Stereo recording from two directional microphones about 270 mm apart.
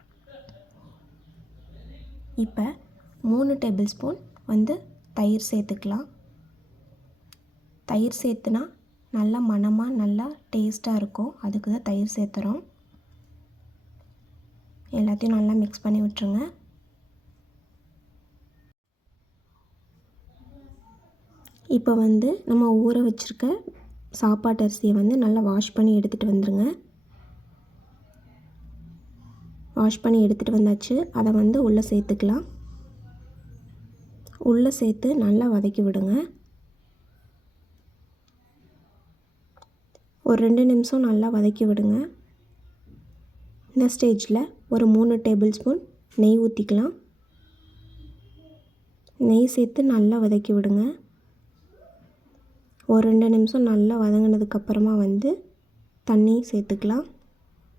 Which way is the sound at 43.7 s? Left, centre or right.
Centre.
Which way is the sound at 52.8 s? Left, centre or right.
Centre.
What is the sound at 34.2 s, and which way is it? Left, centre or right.
Speech, centre.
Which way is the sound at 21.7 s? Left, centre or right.
Left.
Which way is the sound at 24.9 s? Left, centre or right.
Centre.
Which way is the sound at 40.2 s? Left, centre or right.
Centre.